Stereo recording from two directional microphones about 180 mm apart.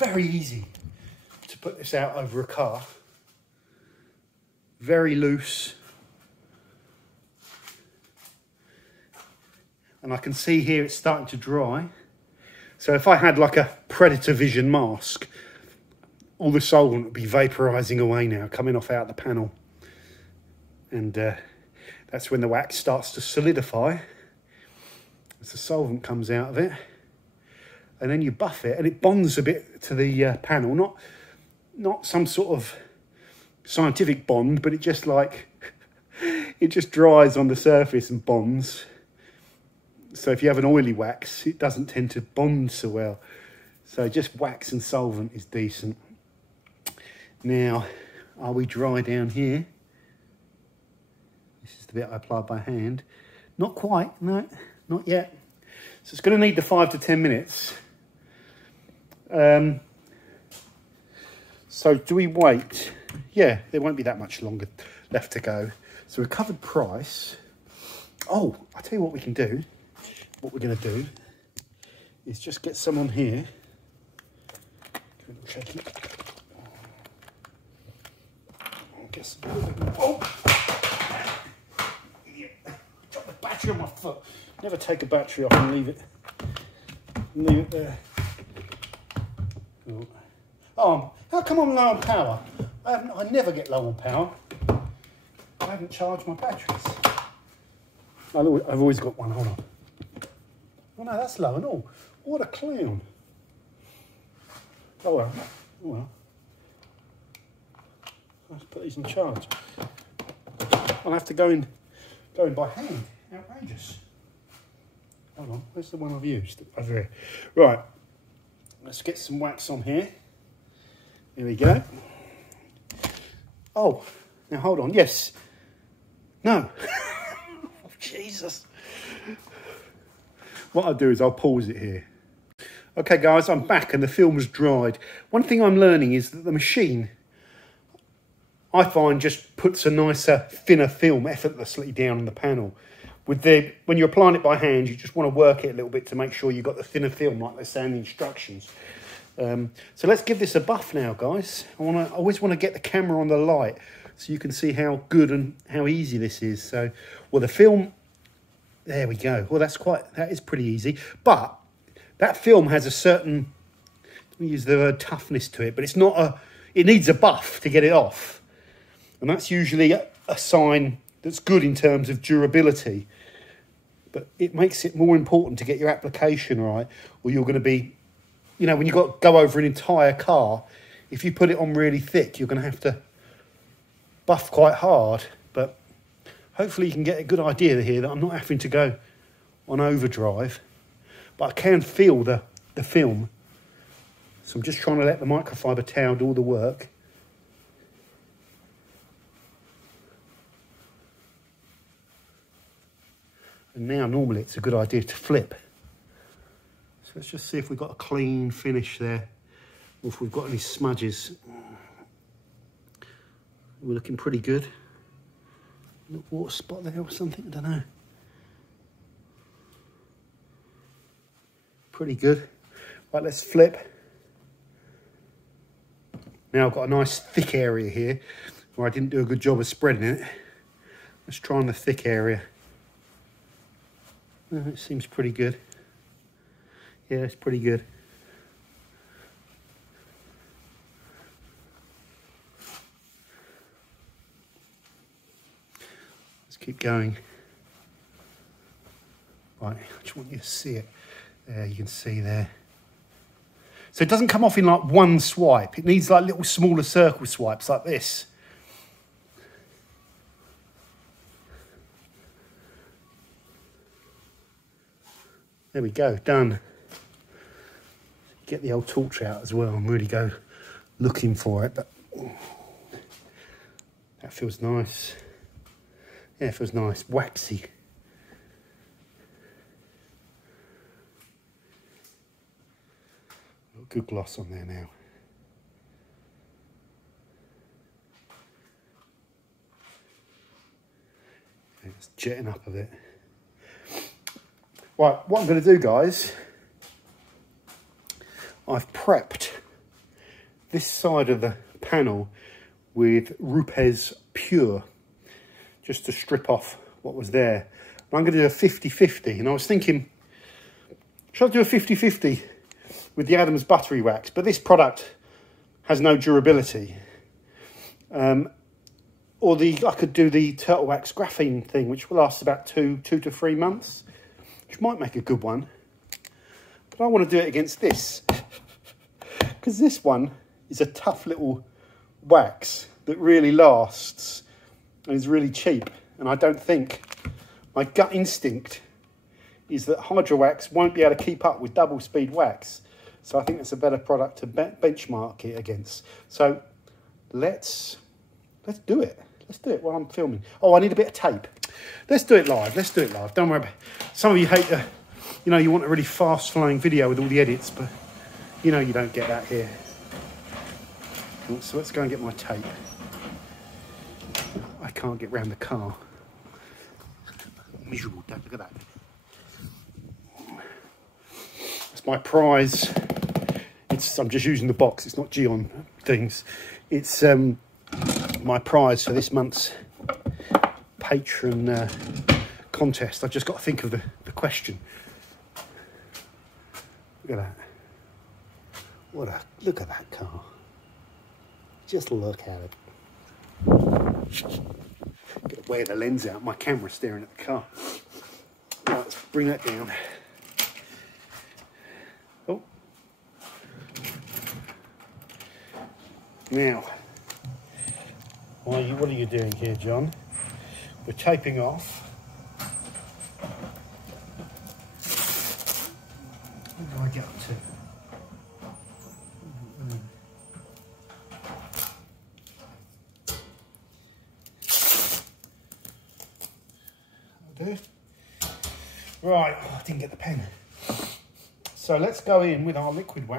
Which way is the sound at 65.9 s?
20° right (ahead or behind).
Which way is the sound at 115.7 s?
30° left (ahead or behind).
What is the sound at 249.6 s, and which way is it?
Speech, 10° left (ahead or behind).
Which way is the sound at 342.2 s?
5° left (ahead or behind).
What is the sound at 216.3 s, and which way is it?
Speech, centre (ahead or behind).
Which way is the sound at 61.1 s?
25° right (ahead or behind).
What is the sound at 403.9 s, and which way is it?
Sewing machine, 50° right (ahead or behind).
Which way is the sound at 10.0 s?
5° left (ahead or behind).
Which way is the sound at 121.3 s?
40° left (ahead or behind).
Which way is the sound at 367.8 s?
Centre (ahead or behind).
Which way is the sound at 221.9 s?
15° left (ahead or behind).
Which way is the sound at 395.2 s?
35° right (ahead or behind).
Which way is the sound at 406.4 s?
20° left (ahead or behind).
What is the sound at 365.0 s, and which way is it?
Speech, 10° left (ahead or behind).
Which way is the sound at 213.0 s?
Centre (ahead or behind).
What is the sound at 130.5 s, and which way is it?
Speech, 5° left (ahead or behind).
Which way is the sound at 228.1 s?
Centre (ahead or behind).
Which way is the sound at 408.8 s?
35° left (ahead or behind).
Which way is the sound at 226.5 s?
10° left (ahead or behind).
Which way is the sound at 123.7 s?
15° left (ahead or behind).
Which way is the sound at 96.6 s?
25° right (ahead or behind).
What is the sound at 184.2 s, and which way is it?
Speech, centre (ahead or behind).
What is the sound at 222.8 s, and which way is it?
Speech, 10° left (ahead or behind).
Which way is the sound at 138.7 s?
5° right (ahead or behind).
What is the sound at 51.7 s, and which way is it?
Speech, 5° left (ahead or behind).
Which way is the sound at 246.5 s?
Centre (ahead or behind).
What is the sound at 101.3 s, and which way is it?
Speech, centre (ahead or behind).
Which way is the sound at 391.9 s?
20° left (ahead or behind).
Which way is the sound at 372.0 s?
5° left (ahead or behind).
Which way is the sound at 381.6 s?
10° left (ahead or behind).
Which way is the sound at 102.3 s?
30° left (ahead or behind).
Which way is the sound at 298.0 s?
20° right (ahead or behind).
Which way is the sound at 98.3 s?
25° left (ahead or behind).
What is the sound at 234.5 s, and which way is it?
Speech, 5° left (ahead or behind).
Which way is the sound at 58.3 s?
5° left (ahead or behind).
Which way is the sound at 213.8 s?
Centre (ahead or behind).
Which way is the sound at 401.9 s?
5° right (ahead or behind).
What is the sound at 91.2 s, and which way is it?
Speech, 25° left (ahead or behind).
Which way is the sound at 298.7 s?
10° right (ahead or behind).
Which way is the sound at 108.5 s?
35° left (ahead or behind).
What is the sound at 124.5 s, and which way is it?
Speech, 15° right (ahead or behind).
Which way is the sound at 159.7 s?
Centre (ahead or behind).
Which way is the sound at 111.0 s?
30° left (ahead or behind).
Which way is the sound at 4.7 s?
Centre (ahead or behind).